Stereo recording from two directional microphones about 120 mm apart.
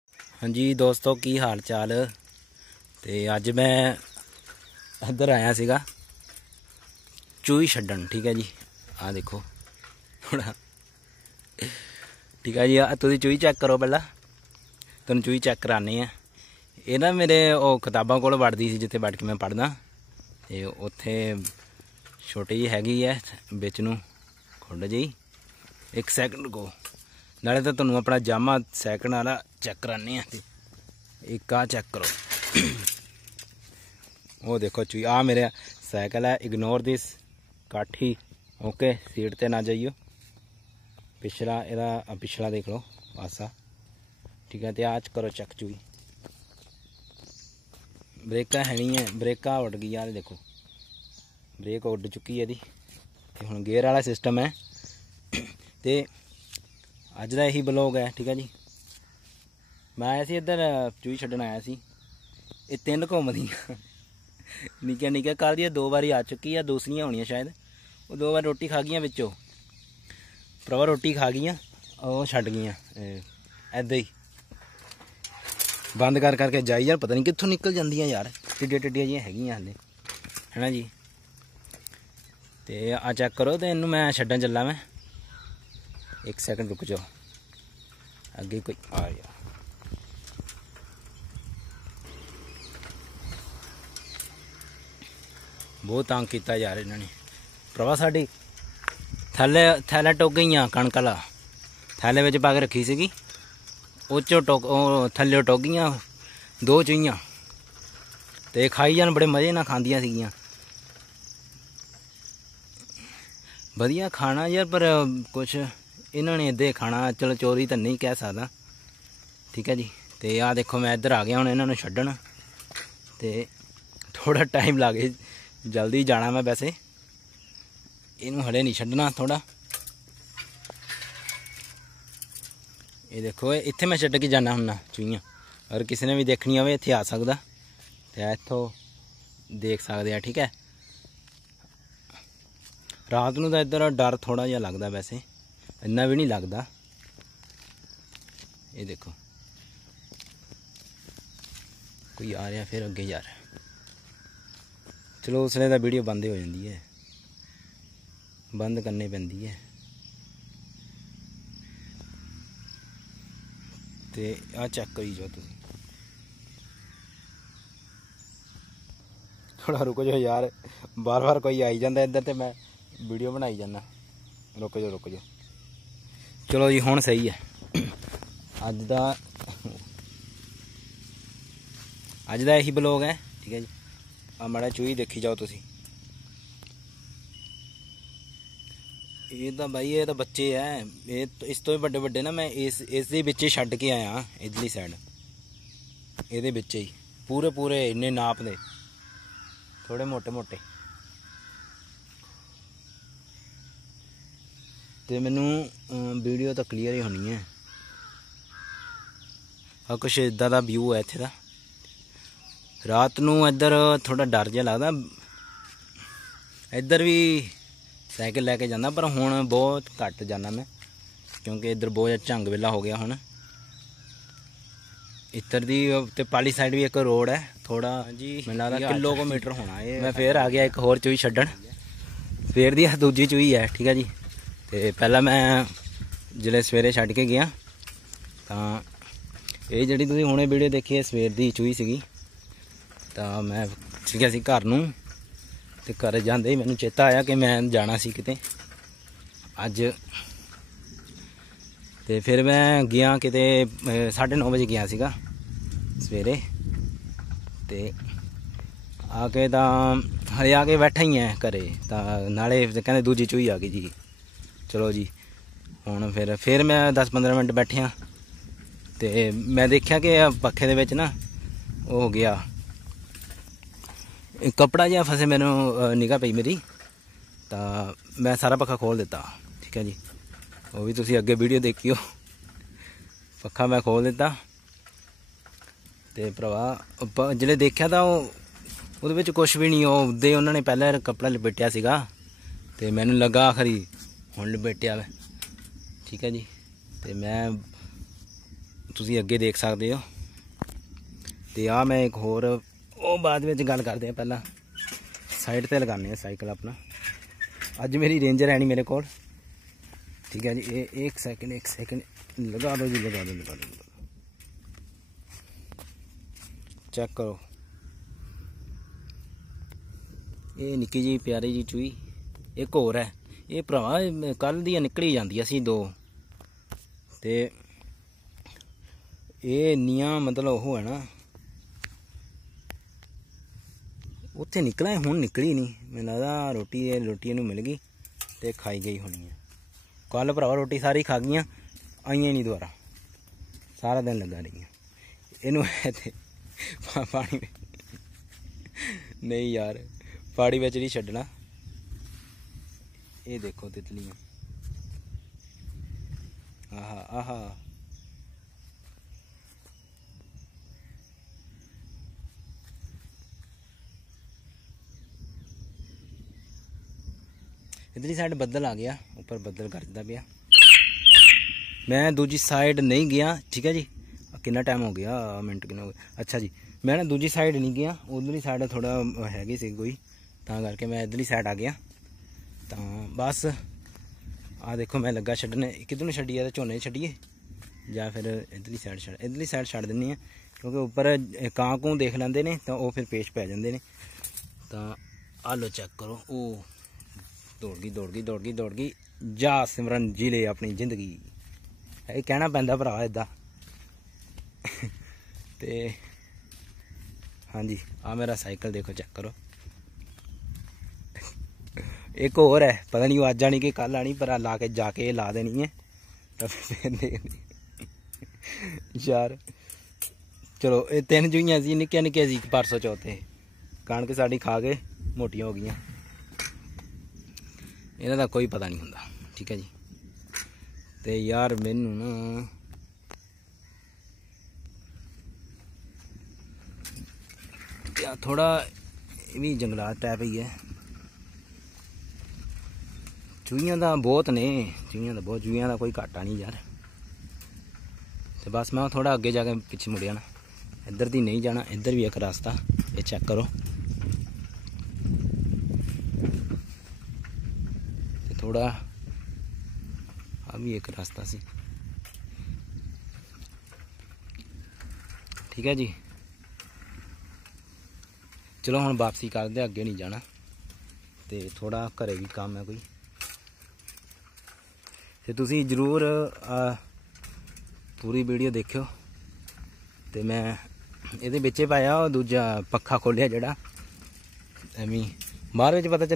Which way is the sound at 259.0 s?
30° right (ahead or behind).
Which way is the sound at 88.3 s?
10° right (ahead or behind).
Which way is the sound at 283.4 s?
25° right (ahead or behind).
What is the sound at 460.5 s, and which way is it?
Speech, 25° right (ahead or behind).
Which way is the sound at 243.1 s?
30° right (ahead or behind).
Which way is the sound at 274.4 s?
25° left (ahead or behind).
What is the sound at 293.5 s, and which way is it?
Speech, 10° right (ahead or behind).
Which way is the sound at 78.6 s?
20° right (ahead or behind).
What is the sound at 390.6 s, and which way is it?
Speech, 25° right (ahead or behind).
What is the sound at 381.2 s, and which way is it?
Speech, 20° right (ahead or behind).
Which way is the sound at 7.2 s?
10° right (ahead or behind).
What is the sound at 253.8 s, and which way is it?
Speech, 10° right (ahead or behind).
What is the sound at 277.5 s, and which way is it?
Speech, 25° right (ahead or behind).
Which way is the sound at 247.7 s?
Centre (ahead or behind).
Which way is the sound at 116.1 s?
5° right (ahead or behind).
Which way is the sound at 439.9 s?
20° right (ahead or behind).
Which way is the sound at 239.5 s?
40° right (ahead or behind).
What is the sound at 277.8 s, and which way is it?
Speech, 20° right (ahead or behind).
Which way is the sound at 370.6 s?
90° left.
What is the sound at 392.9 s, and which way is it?
Speech, 5° right (ahead or behind).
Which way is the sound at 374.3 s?
20° right (ahead or behind).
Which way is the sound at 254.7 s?
30° right (ahead or behind).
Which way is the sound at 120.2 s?
Centre (ahead or behind).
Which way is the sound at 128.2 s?
Centre (ahead or behind).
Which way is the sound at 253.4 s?
10° left (ahead or behind).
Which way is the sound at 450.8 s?
20° right (ahead or behind).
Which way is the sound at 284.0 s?
15° right (ahead or behind).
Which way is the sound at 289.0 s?
25° right (ahead or behind).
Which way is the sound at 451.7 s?
5° left (ahead or behind).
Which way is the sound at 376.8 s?
45° right (ahead or behind).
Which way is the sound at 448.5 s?
15° right (ahead or behind).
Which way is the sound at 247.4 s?
15° right (ahead or behind).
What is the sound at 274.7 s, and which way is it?
Speech, centre (ahead or behind).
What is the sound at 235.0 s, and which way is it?
Speech, 15° right (ahead or behind).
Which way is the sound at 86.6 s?
15° right (ahead or behind).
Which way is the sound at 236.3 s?
30° right (ahead or behind).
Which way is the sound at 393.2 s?
20° right (ahead or behind).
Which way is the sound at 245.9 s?
30° right (ahead or behind).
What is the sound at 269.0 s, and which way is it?
Speech, 35° right (ahead or behind).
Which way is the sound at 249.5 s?
30° right (ahead or behind).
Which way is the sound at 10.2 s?
5° left (ahead or behind).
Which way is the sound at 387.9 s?
15° right (ahead or behind).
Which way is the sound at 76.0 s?
15° right (ahead or behind).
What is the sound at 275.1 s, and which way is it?
Speech, 15° right (ahead or behind).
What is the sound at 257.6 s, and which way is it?
Speech, 25° right (ahead or behind).